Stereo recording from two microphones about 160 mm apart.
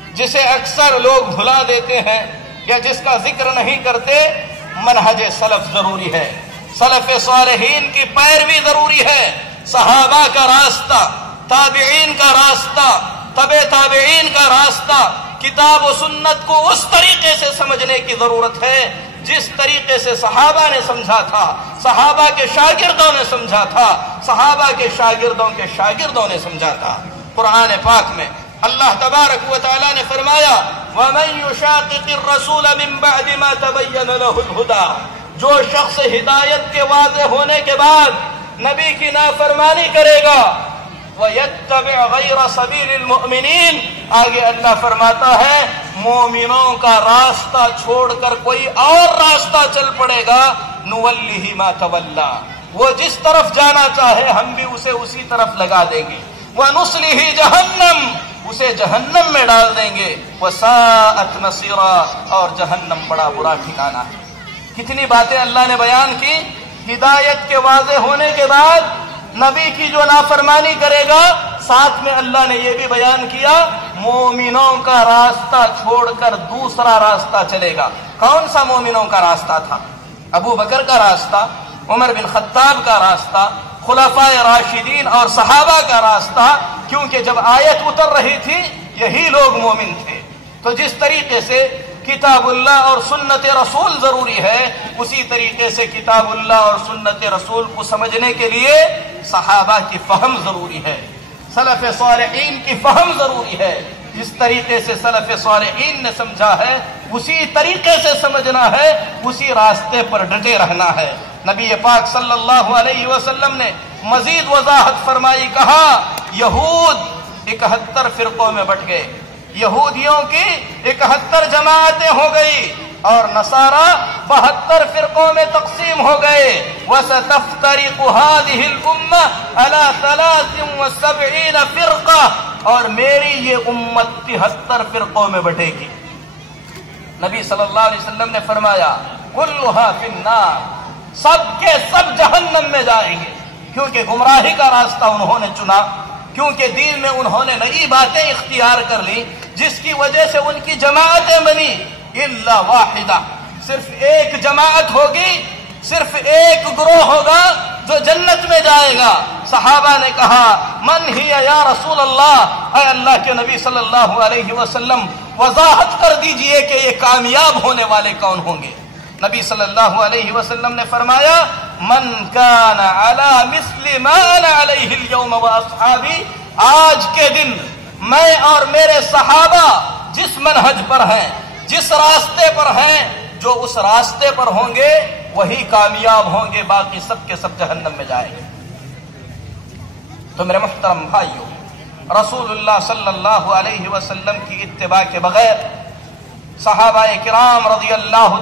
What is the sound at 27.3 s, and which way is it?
A man's voice, 35° left (ahead or behind).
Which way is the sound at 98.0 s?
35° left (ahead or behind).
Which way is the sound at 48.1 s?
35° left (ahead or behind).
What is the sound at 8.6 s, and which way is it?
A man's voice, 35° left (ahead or behind).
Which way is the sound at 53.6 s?
40° left (ahead or behind).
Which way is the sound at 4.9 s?
35° left (ahead or behind).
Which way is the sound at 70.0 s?
30° left (ahead or behind).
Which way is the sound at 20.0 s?
35° left (ahead or behind).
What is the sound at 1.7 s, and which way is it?
A man's voice, 40° left (ahead or behind).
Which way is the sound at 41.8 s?
35° left (ahead or behind).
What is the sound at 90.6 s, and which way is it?
A man's voice, 35° left (ahead or behind).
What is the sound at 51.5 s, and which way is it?
A man's voice, 35° left (ahead or behind).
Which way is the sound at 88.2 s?
35° left (ahead or behind).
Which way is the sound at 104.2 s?
30° left (ahead or behind).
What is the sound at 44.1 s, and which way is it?
A man's voice, 30° left (ahead or behind).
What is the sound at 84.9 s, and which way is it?
A man's voice, 35° left (ahead or behind).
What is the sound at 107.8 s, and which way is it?
A man's voice, 35° left (ahead or behind).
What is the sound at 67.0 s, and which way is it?
A man's voice, 25° left (ahead or behind).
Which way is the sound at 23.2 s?
35° left (ahead or behind).